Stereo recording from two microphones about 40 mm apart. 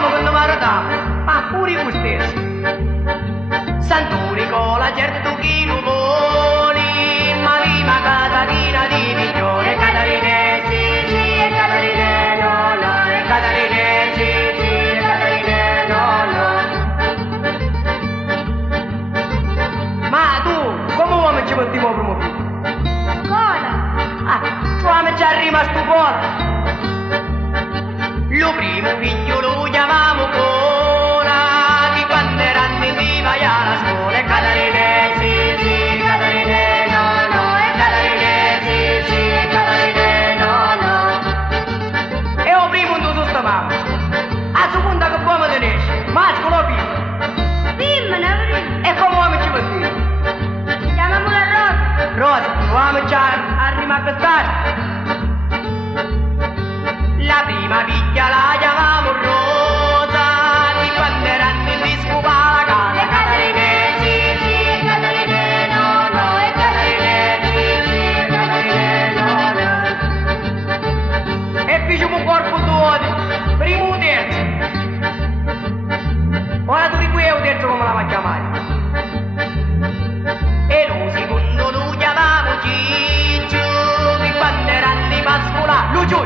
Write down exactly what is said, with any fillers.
Con Marta, ma pure voi stessi. Sant'Uri con la certo chi lo vuole, ma prima Catarina di Migliore, Catarina, sì, sì, e Catarina, no, no, e Catarina, sì, sì, e Catarina, no, no. Ma tu, come uomo ci potremo promuovere? Cosa? Ah, come ci è rimasto buono? Lo primo figlio lo chiamavo Cola, di quando era anni si vai alla scuola, e Catarina, sì, sì, Catarina, no, no, e Catarina, sì, sì, e Catarina, no, no. E lo primo non so stavamo, a seconda che come tenesce, mascolo più. Dimmene, e come uomo ci può dire? Chiamiamola Rosa. Rosa, l'uomo ci arriva a pescare. La prima figlia la chiamavo Rosa, di quando era anni si scopava la casa. E Catarina, sì, sì, Catarina, no, no, e Catarina, sì, sì, Catarina, no, no. E facciamo un corpo tuo, primo o terzo. Ora tu di qui è un terzo come la va a chiamare. E lo secondo lo chiamavo Ciccio, di quando era anni pascolare. Lucio!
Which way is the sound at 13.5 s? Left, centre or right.
Centre.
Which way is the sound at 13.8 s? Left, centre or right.
Right.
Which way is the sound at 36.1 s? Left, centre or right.
Right.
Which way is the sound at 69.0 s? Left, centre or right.
Centre.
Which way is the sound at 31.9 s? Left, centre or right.
Centre.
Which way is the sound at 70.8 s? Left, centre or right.
Right.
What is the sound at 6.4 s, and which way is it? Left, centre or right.
Music, right.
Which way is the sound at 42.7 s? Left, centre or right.
Right.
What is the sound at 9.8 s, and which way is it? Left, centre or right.
Music, right.